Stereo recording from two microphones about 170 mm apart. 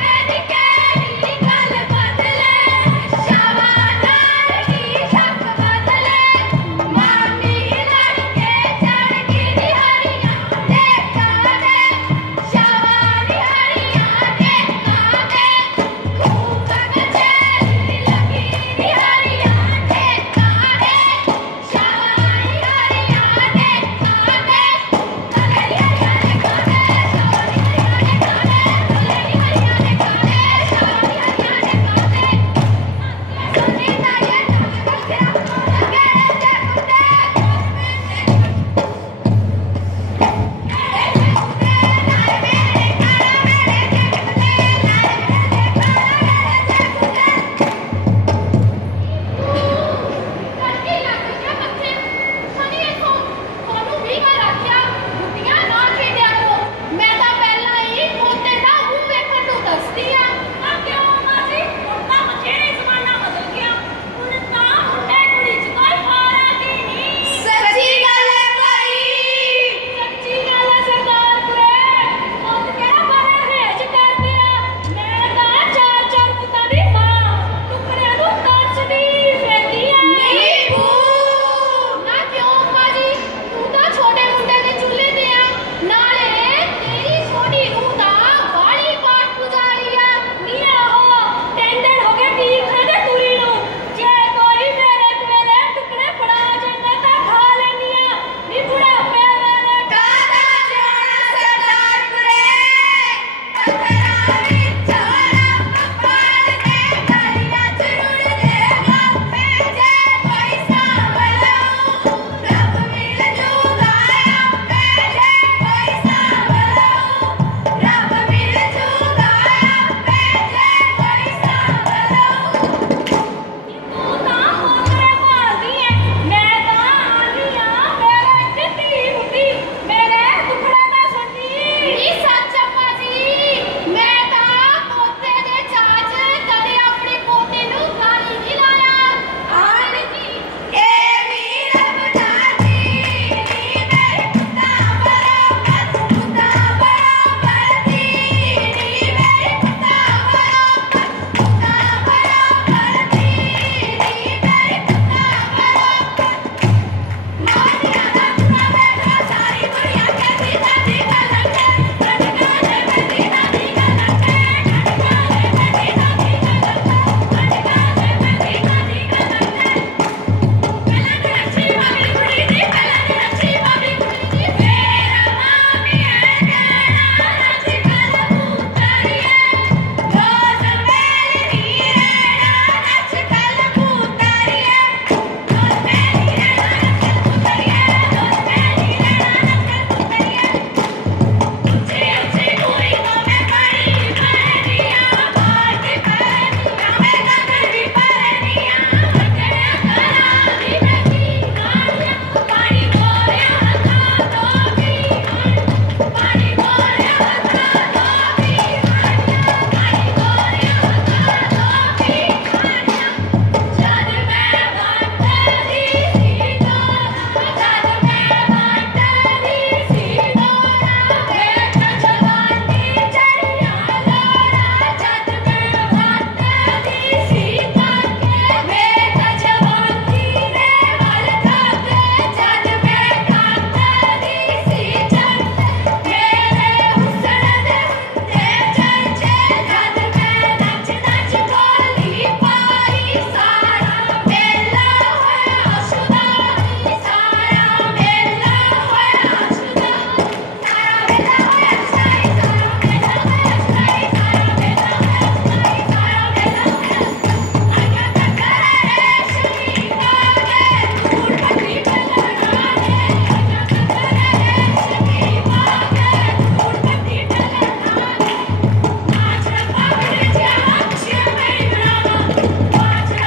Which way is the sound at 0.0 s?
50° right (ahead or behind).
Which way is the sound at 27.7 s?
45° right (ahead or behind).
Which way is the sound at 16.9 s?
45° right (ahead or behind).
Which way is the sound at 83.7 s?
50° right (ahead or behind).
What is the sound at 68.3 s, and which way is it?
Music, 45° right (ahead or behind).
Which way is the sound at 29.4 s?
45° right (ahead or behind).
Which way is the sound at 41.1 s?
45° right (ahead or behind).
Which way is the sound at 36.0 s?
45° right (ahead or behind).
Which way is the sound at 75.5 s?
45° right (ahead or behind).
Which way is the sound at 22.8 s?
45° right (ahead or behind).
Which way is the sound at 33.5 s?
45° right (ahead or behind).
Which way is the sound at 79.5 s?
45° right (ahead or behind).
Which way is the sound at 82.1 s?
45° right (ahead or behind).